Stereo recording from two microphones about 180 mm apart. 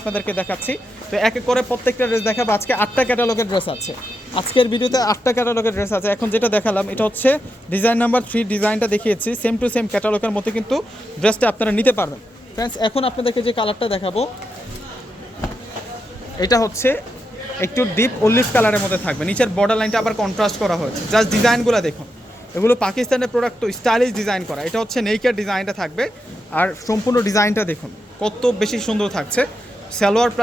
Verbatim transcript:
আপনাদেরকে দেখাচ্ছি। তো এক এক করে প্রত্যেকটা ড্রেস দেখাবো। আজকে আটটা ক্যাটালগের ড্রেস আছে, আজকের ভিডিওতে আটটা ক্যাটালগের ড্রেস আছে। এখন যেটা দেখালাম এটা হচ্ছে ডিজাইন নাম্বার থ্রি, ডিজাইনটা দেখিয়েছি সেম টু সেম ক্যাটালগের মতো কিন্তু ড্রেসটা আপনারা নিতে পারবেন। ফ্রেন্ডস এখন আপনাদেরকে যে কালারটা দেখাবো এটা হচ্ছে একটু ডিপ অলিভ কালারের মধ্যে থাকবে, নিচের বর্ডার লাইনটা আবার কন্ট্রাস্ট করা হয়েছে। জাস্ট ডিজাইনগুলো দেখুন, এগুলো পাকিস্তানের প্রোডাক্ট তো স্টাইলিশ ডিজাইন করা। এটা হচ্ছে নেকের ডিজাইনটা থাকবে আর সম্পূর্ণ ডিজাইনটা দেখুন কত বেশি সুন্দর থাকছে। সালোয়ার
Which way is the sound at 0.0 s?
10° left (ahead or behind).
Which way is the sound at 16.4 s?
20° left (ahead or behind).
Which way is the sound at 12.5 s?
25° left (ahead or behind).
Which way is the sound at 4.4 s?
30° left (ahead or behind).